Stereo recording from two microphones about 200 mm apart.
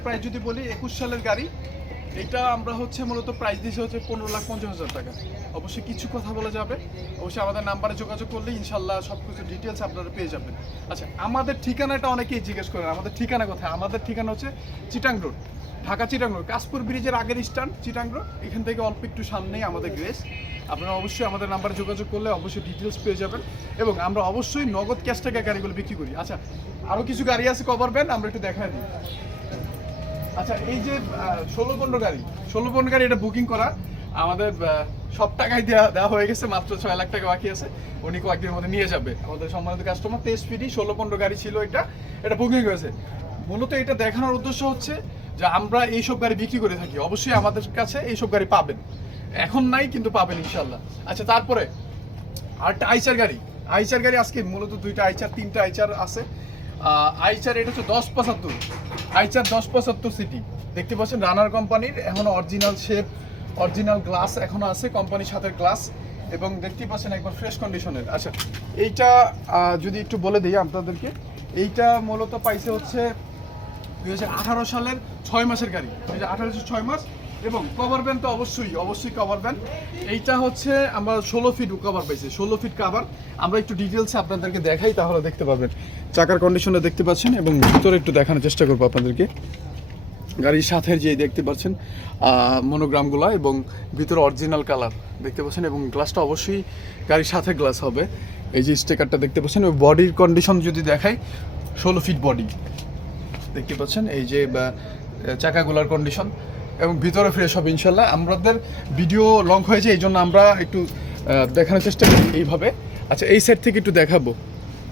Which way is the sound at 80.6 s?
5° left (ahead or behind).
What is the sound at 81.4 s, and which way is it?
Speech, 20° left (ahead or behind).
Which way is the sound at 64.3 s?
20° right (ahead or behind).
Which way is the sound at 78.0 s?
10° left (ahead or behind).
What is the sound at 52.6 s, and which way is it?
Speech, 20° right (ahead or behind).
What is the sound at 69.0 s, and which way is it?
Speech, 20° right (ahead or behind).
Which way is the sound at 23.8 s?
5° left (ahead or behind).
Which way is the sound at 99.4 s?
35° left (ahead or behind).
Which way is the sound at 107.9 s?
55° left (ahead or behind).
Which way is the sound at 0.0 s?
Centre (ahead or behind).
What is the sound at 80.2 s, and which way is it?
Speech, 25° left (ahead or behind).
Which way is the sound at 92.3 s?
15° left (ahead or behind).